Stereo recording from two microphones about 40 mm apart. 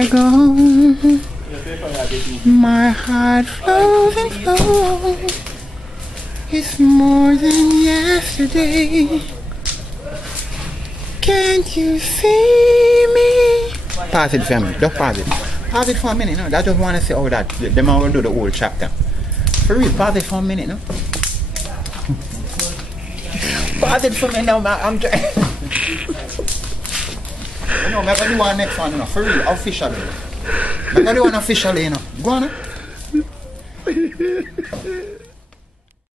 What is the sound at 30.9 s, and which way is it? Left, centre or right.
Speech, centre.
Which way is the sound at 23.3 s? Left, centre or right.
Centre.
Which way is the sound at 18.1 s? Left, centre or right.
Centre.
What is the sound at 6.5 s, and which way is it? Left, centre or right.
Female singing, centre.